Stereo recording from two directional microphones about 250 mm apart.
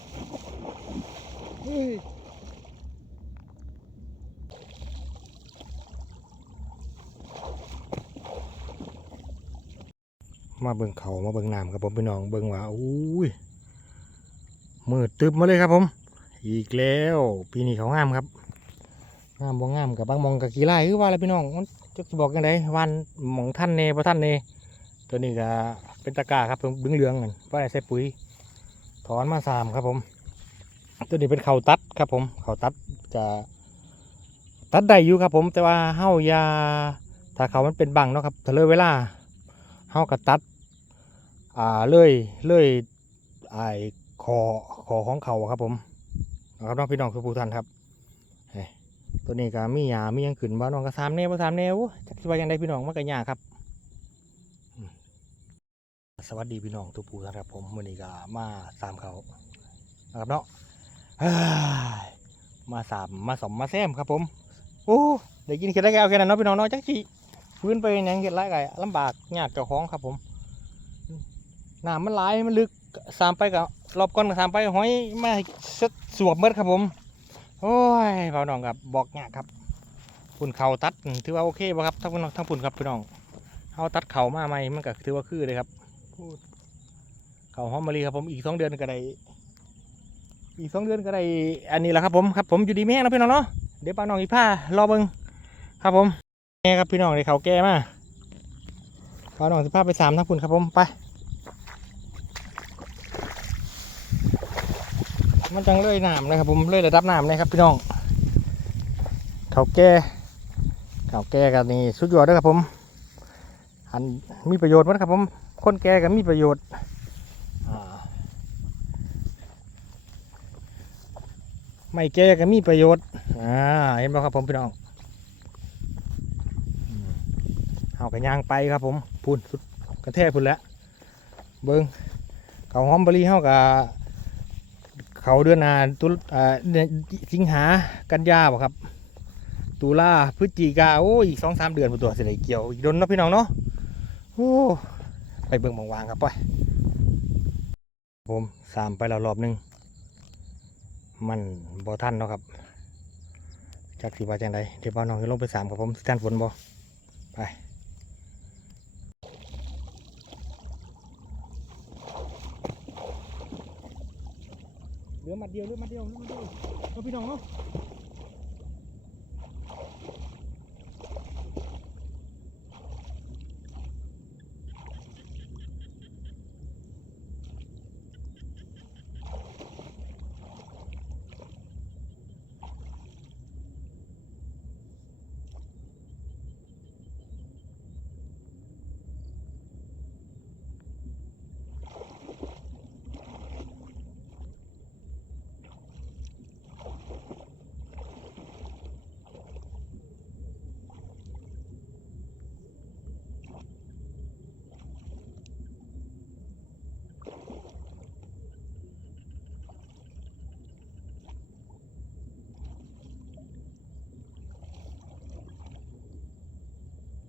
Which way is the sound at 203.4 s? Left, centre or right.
Centre.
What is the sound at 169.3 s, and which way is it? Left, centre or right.
Boat, centre.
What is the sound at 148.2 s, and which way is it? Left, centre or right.
Speech, centre.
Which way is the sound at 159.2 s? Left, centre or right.
Right.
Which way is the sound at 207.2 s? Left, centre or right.
Centre.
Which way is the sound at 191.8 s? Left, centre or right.
Centre.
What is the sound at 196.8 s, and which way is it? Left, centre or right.
Boat, centre.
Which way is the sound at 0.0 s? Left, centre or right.
Centre.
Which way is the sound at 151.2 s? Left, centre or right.
Centre.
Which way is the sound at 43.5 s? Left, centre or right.
Centre.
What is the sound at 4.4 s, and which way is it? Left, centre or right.
Pour, right.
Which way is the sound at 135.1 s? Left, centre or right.
Left.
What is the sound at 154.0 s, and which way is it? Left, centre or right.
Speech, left.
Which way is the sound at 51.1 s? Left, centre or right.
Centre.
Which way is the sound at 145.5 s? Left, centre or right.
Left.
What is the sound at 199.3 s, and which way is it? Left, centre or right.
Boat, centre.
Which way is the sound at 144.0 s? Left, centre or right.
Centre.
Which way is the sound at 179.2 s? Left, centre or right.
Centre.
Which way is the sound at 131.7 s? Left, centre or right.
Left.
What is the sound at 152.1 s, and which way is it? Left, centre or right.
Speech, centre.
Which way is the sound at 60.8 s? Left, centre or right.
Centre.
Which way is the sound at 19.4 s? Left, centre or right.
Centre.